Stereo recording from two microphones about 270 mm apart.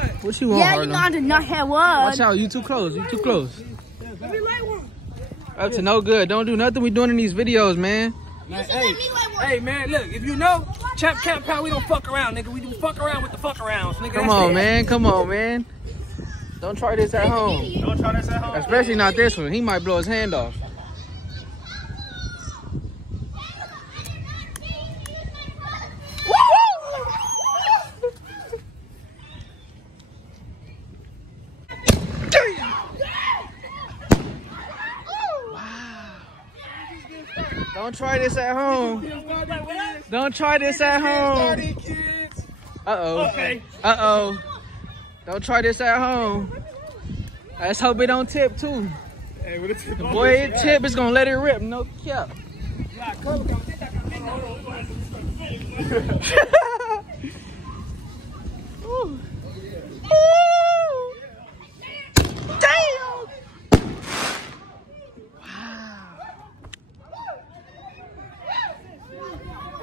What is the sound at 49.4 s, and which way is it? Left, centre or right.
Speech, left.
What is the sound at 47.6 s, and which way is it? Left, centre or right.
Speech, centre.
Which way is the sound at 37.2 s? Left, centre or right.
Right.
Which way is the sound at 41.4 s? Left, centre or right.
Left.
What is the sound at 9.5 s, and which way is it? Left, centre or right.
Speech, centre.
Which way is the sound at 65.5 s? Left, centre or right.
Centre.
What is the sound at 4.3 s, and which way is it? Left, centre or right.
Speech, right.